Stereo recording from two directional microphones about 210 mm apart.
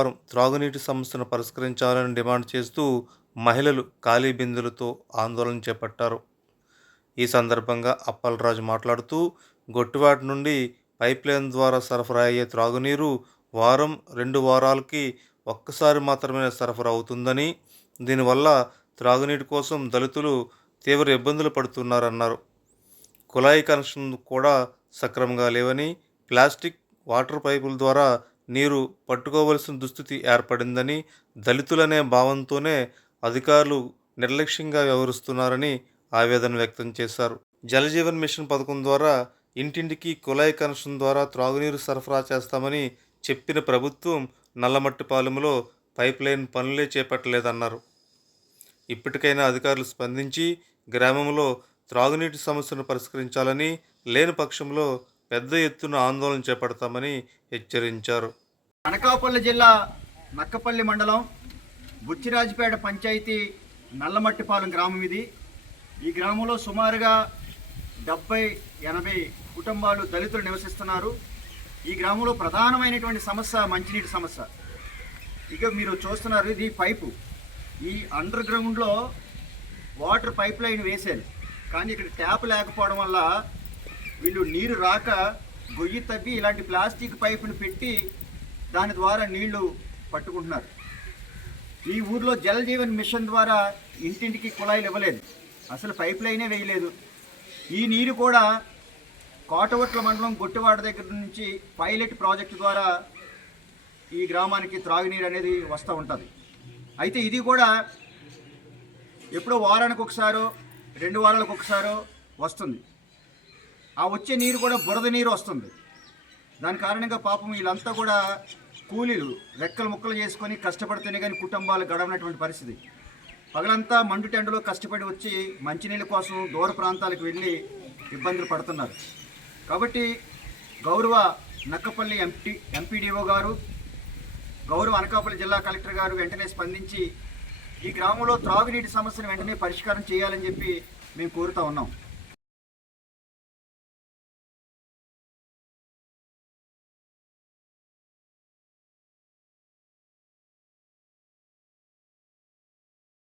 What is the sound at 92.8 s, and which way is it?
A man's voice, 20° right (ahead or behind).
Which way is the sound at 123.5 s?
15° right (ahead or behind).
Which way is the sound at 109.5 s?
15° right (ahead or behind).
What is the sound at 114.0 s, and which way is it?
Speech, 15° right (ahead or behind).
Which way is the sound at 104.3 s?
15° right (ahead or behind).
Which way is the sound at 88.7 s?
15° right (ahead or behind).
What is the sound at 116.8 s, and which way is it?
Speech, 15° right (ahead or behind).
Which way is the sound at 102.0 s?
15° right (ahead or behind).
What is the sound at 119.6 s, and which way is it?
Speech, 15° right (ahead or behind).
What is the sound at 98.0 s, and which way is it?
A man's voice, 10° right (ahead or behind).